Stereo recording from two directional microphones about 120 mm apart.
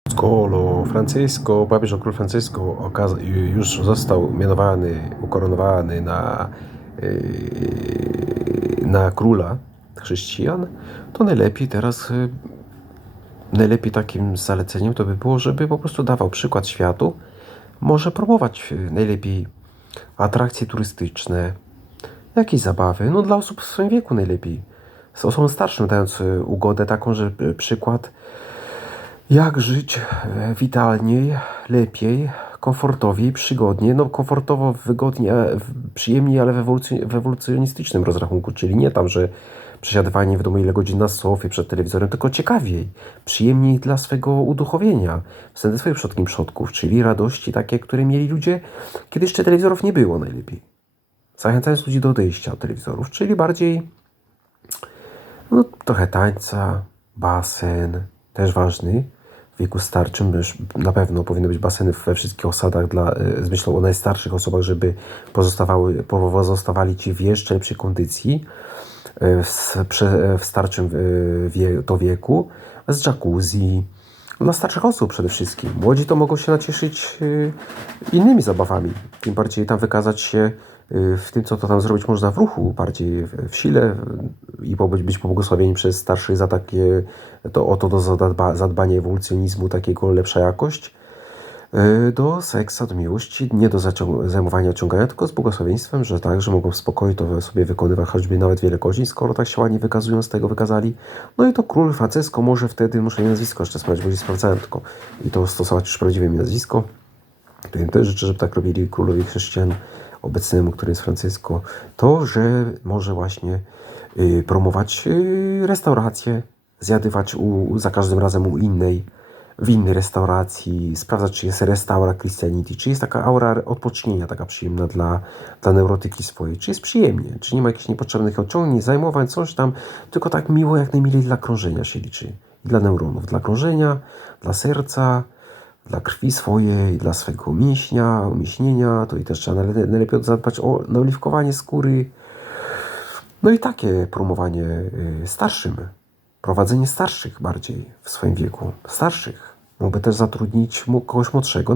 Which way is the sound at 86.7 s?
25° left (ahead or behind).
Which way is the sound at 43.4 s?
15° left (ahead or behind).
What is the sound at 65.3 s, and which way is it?
Speech, 20° left (ahead or behind).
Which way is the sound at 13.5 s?
5° left (ahead or behind).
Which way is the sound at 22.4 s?
10° left (ahead or behind).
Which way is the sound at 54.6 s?
15° left (ahead or behind).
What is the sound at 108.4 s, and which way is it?
Speech, 30° left (ahead or behind).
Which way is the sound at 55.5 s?
20° left (ahead or behind).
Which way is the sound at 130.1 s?
25° left (ahead or behind).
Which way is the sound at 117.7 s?
25° left (ahead or behind).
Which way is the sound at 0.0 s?
Centre (ahead or behind).